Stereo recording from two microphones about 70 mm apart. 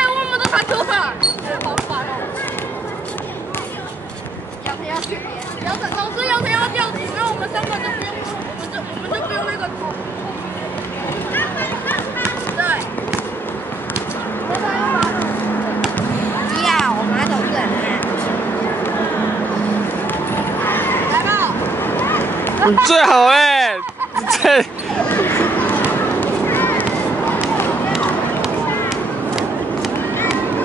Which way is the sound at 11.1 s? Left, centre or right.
Left.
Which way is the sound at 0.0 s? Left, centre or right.
Centre.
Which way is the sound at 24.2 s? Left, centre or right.
Centre.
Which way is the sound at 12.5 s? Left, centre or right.
Right.